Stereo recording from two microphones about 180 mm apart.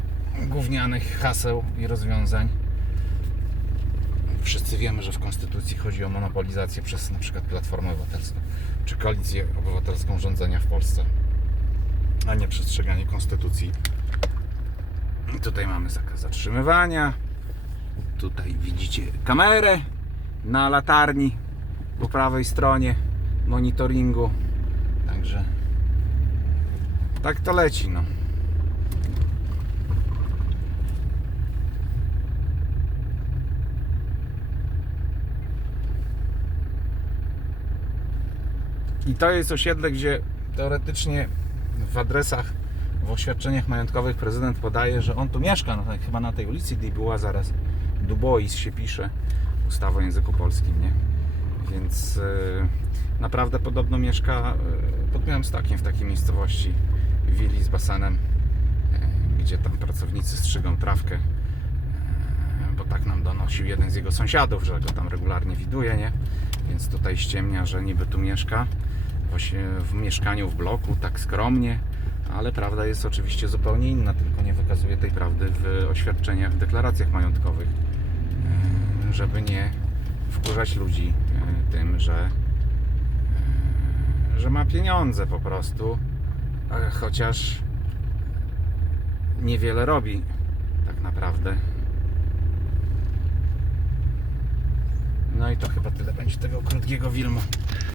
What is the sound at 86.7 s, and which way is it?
Speech, 25° left (ahead or behind).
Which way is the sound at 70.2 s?
10° left (ahead or behind).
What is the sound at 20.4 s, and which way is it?
Speech, 25° left (ahead or behind).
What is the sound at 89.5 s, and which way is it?
Speech, 15° left (ahead or behind).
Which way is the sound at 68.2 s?
10° left (ahead or behind).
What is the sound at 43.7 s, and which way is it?
Speech, 25° left (ahead or behind).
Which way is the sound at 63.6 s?
10° left (ahead or behind).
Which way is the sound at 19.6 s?
35° left (ahead or behind).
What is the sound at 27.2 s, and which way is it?
Speech, 20° left (ahead or behind).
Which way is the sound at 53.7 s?
15° left (ahead or behind).